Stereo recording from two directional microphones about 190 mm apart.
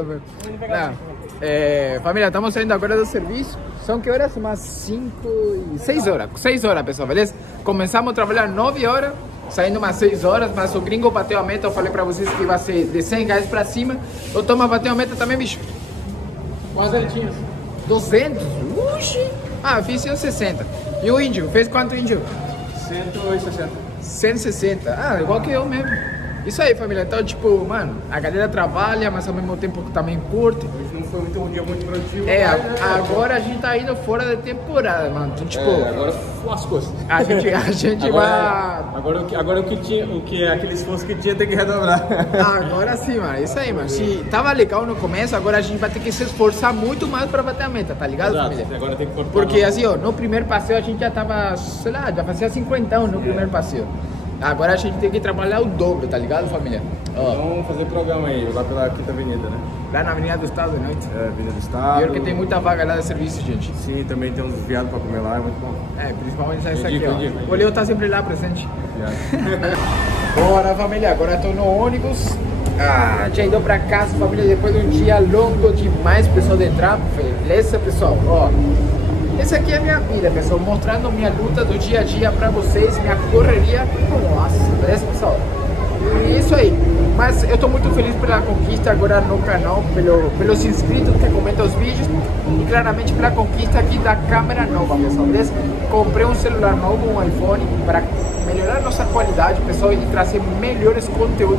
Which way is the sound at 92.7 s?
5° right (ahead or behind).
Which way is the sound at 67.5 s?
10° left (ahead or behind).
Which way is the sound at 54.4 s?
Centre (ahead or behind).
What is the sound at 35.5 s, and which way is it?
A man's voice, 25° right (ahead or behind).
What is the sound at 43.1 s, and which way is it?
Speech, centre (ahead or behind).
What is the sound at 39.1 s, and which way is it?
A man's voice, 25° right (ahead or behind).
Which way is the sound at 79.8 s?
15° right (ahead or behind).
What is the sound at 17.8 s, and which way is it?
A man's voice, 20° left (ahead or behind).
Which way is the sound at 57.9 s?
30° right (ahead or behind).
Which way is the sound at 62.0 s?
5° left (ahead or behind).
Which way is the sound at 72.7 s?
5° right (ahead or behind).